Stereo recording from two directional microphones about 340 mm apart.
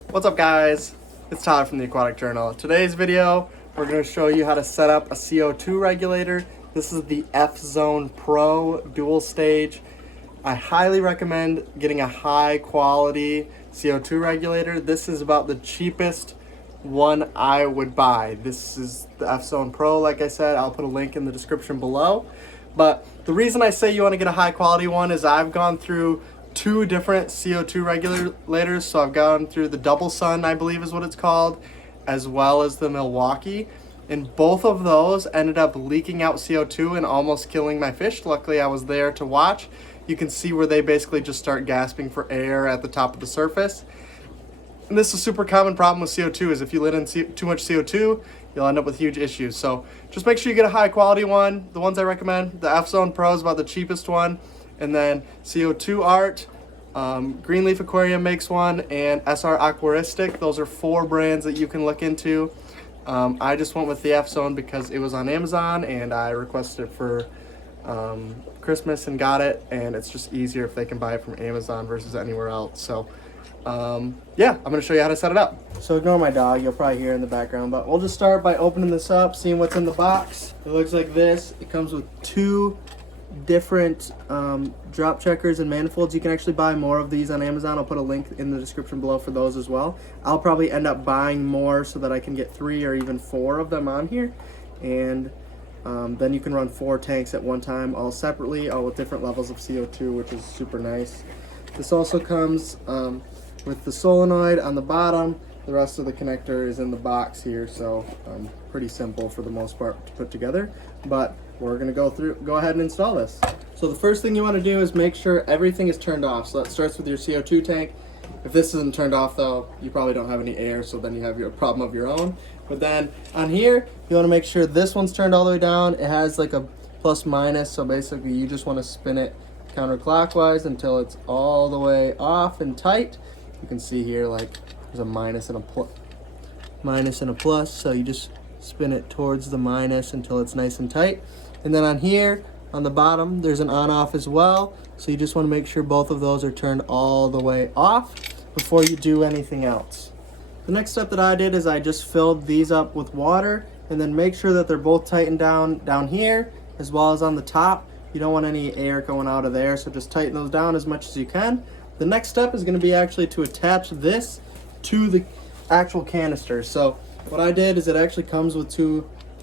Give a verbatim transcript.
What's up guys, it's Todd from the Aquatic Journal. Today's video, we're going to show you how to set up a C O two regulator. This is the F-Zone Pro dual stage. I highly recommend getting a high quality C O two regulator. This is about the cheapest one I would buy. This is the F-Zone Pro, like I said. I'll put a link in the description below. But the reason I say you want to get a high quality one is I've gone through two different C O two regulators. So I've gone through the Double Sun, I believe is what it's called, as well as the Milwaukee. And both of those ended up leaking out C O two and almost killing my fish. Luckily I was there to watch. You can see where they basically just start gasping for air at the top of the surface. And this is a super common problem with C O two, is if you let in too much C O two, you'll end up with huge issues. So just make sure you get a high quality one. The ones I recommend, the F-Zone Pro is about the cheapest one. And then C O two Art, um, Greenleaf Aquarium makes one, and S R Aquaristic. Those are four brands that you can look into. Um, I just went with the F-Zone because it was on Amazon and I requested it for um, Christmas and got it, and it's just easier if they can buy it from Amazon versus anywhere else. So um, yeah, I'm going to show you how to set it up. So ignore my dog, you'll probably hear in the background, but we'll just start by opening this up, seeing what's in the box. It looks like this. It comes with two different um, drop checkers and manifolds. You can actually buy more of these on Amazon. I'll put a link in the description below for those as well. I'll probably end up buying more so that I can get three or even four of them on here, and um, then you can run four tanks at one time, all separately, all with different levels of C O two, which is super nice. This also comes um, with the solenoid on the bottom. The rest of the connector is in the box here, so um, pretty simple for the most part to put together, but we're going to go through, go ahead and install this. So the first thing you want to do is make sure everything is turned off. So that starts with your C O two tank. If this isn't turned off though, you probably don't have any air, so then you have your problem of your own. But then on here, you want to make sure this one's turned all the way down. It has like a plus minus, so basically you just want to spin it counterclockwise until it's all the way off and tight. You can see here like there's a minus and a plus, minus and a plus, so you just spin it towards the minus until it's nice and tight. And then on here, on the bottom, there's an on-off as well. So you just want to make sure both of those are turned all the way off before you do anything else. The next step that I did is I just filled these up with water, and then make sure that they're both tightened down down here as well as on the top. You don't want any air going out of there, so just tighten those down as much as you can. The next step is going to be actually to attach this to the actual canister. So what I did is it actually comes with two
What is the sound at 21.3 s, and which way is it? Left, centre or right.
Speech, centre.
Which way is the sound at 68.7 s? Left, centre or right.
Centre.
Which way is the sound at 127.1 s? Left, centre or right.
Centre.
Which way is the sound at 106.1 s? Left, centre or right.
Centre.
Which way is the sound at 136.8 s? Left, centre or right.
Centre.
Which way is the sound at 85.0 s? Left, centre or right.
Centre.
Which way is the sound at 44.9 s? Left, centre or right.
Centre.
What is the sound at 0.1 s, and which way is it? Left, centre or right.
Speech, centre.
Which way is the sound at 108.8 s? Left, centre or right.
Centre.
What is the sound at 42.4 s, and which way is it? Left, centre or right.
Speech, centre.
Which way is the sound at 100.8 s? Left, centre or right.
Centre.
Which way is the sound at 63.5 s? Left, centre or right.
Centre.